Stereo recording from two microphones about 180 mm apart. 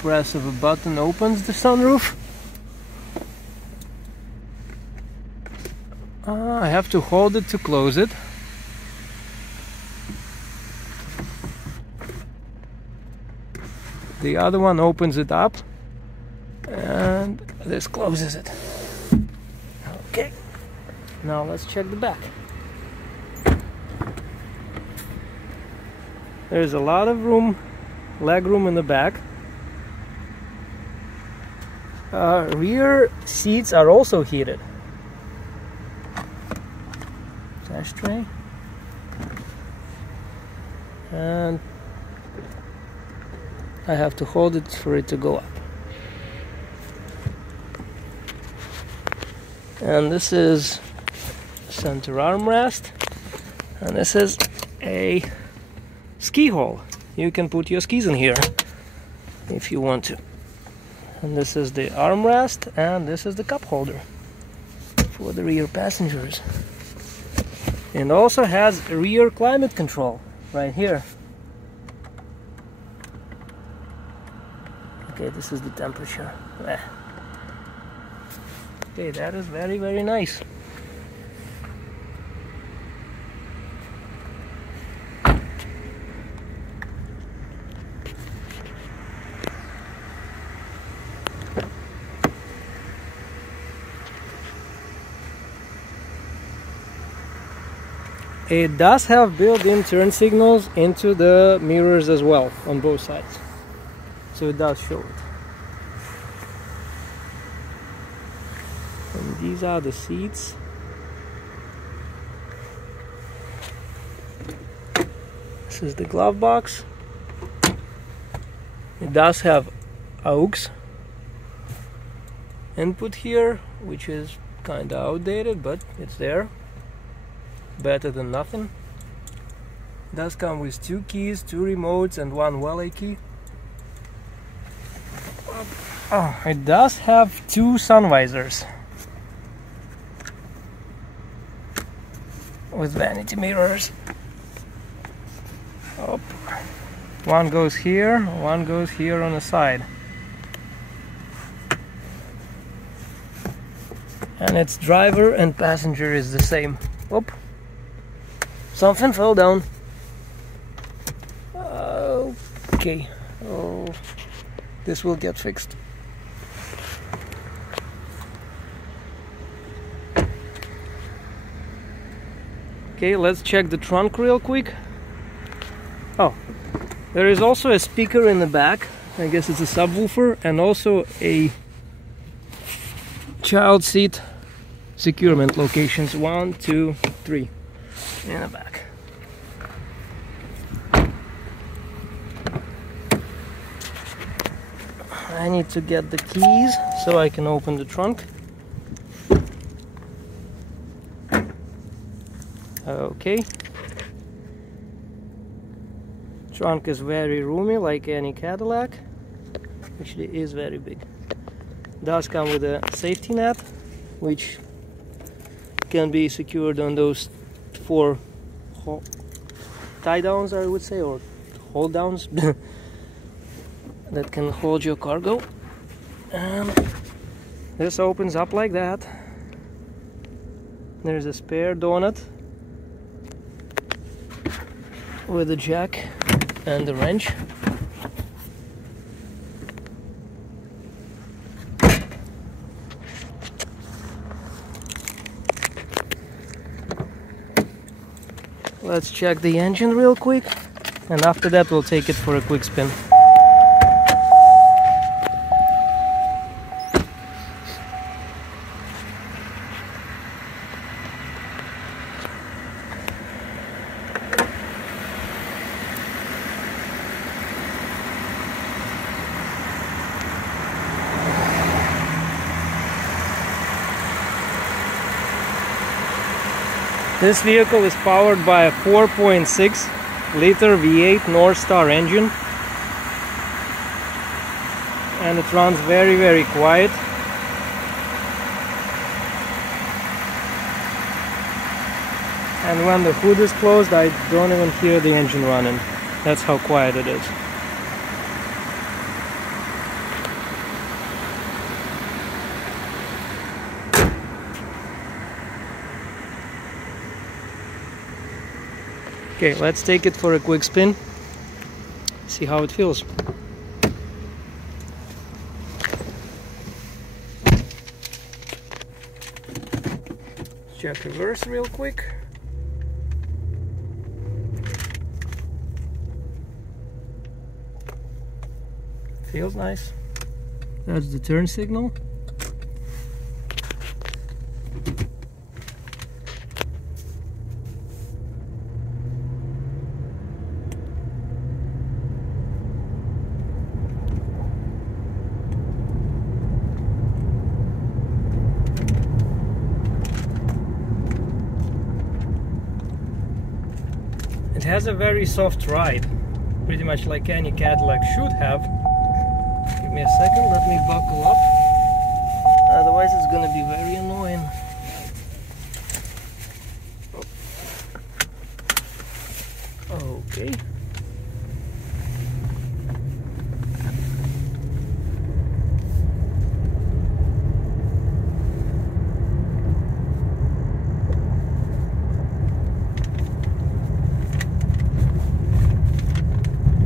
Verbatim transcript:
Press of a button opens the sunroof. Uh, I have to hold it to close it. The other one opens it up, and this closes it. Okay, now let's check the back. There's a lot of room, leg room in the back. Uh, rear seats are also heated. Ashtray, and I have to hold it for it to go up. And this is center armrest, and this is a ski hole. You can put your skis in here if you want to. And this is the armrest, and this is the cup holder for the rear passengers. And also has rear climate control right here. Okay, this is the temperature. Okay, that is very, very nice. It does have built-in turn signals into the mirrors as well on both sides, so it does show it. And these are the seats. This is the glove box. It does have aux input here, which is kind of outdated, but it's there. Better than nothing. It does come with two keys, two remotes, and one valet key. Oh, it does have two sun visors with vanity mirrors. Oh. One goes here, one goes here on the side. And its driver and passenger is the same. Whoop. Something fell down. Okay. Oh, this will get fixed. Okay, let's check the trunk real quick. Oh, there is also a speaker in the back. I guess it's a subwoofer, and also a child seat securement locations. One, two, three in the back. I need to get the keys so I can open the trunk. Okay. Trunk is very roomy, like any Cadillac. Actually is very big. Does come with a safety net, which can be secured on those four tie downs, I would say, or hold downs that can hold your cargo. And this opens up like that. There's a spare donut with a jack and a wrench. Let's check the engine real quick, and after that we'll take it for a quick spin. This vehicle is powered by a four point six liter V eight Northstar engine, and it runs very very quiet. And when the hood is closed, I don't even hear the engine running. That's how quiet it is. Okay, let's take it for a quick spin, see how it feels. Check reverse real quick. Feels nice. That's the turn signal. It has a very soft ride, pretty much like any Cadillac should have. Give me a second, let me buckle up, otherwise it's gonna be very annoying. Oh. Okay.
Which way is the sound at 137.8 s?
15° left (ahead or behind).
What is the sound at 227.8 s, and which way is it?
Speech, 5° left (ahead or behind).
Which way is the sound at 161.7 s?
30° left (ahead or behind).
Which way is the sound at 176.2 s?
20° left (ahead or behind).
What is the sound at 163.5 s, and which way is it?
Speech, 10° left (ahead or behind).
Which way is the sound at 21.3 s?
15° left (ahead or behind).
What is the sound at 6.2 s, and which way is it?
Speech, 20° left (ahead or behind).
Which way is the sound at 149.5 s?
10° left (ahead or behind).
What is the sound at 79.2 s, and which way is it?
Speech, 5° left (ahead or behind).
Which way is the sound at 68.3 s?
10° left (ahead or behind).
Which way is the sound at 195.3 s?
20° right (ahead or behind).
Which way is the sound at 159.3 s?
20° left (ahead or behind).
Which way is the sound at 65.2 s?
10° left (ahead or behind).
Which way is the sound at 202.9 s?
5° left (ahead or behind).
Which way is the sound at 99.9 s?
40° left (ahead or behind).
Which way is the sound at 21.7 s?
25° left (ahead or behind).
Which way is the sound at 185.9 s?
Centre (ahead or behind).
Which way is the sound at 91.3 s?
30° left (ahead or behind).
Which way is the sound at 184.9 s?
55° left (ahead or behind).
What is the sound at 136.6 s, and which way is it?
Speech, 30° left (ahead or behind).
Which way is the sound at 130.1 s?
5° left (ahead or behind).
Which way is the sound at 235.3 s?
15° left (ahead or behind).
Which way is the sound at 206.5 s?
15° left (ahead or behind).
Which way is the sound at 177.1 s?
10° left (ahead or behind).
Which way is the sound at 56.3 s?
10° right (ahead or behind).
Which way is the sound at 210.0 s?
5° right (ahead or behind).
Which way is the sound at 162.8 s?
30° left (ahead or behind).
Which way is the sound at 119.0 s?
5° right (ahead or behind).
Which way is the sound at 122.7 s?
5° left (ahead or behind).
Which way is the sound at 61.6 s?
5° left (ahead or behind).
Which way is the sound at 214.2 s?
30° right (ahead or behind).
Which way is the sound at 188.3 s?
15° left (ahead or behind).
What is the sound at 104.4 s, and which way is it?
Speech, 35° left (ahead or behind).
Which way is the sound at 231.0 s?
5° left (ahead or behind).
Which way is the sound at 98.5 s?
10° left (ahead or behind).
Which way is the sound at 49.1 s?
35° left (ahead or behind).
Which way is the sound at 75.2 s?
15° left (ahead or behind).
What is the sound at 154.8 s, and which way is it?
Speech, 45° left (ahead or behind).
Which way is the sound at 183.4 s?
20° left (ahead or behind).